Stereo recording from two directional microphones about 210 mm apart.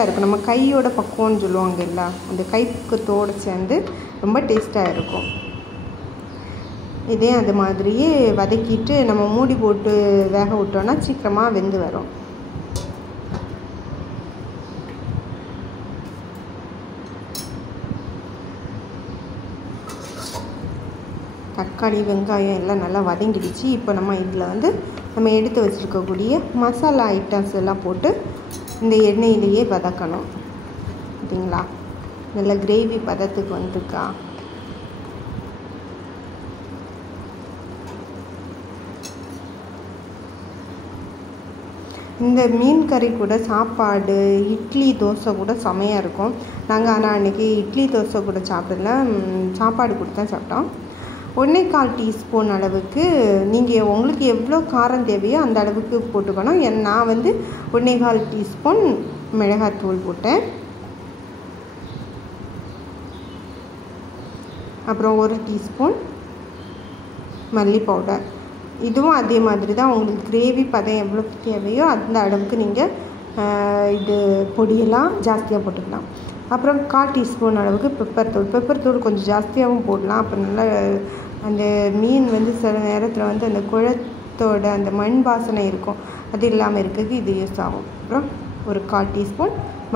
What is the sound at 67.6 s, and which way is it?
A woman's voice, 15° left (ahead or behind).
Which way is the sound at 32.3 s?
15° left (ahead or behind).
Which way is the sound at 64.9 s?
15° left (ahead or behind).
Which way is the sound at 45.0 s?
10° left (ahead or behind).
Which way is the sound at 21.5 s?
15° left (ahead or behind).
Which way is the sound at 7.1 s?
15° left (ahead or behind).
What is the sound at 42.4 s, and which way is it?
A woman's voice, 15° left (ahead or behind).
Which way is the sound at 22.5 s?
15° left (ahead or behind).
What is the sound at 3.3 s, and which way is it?
A woman's voice, 10° left (ahead or behind).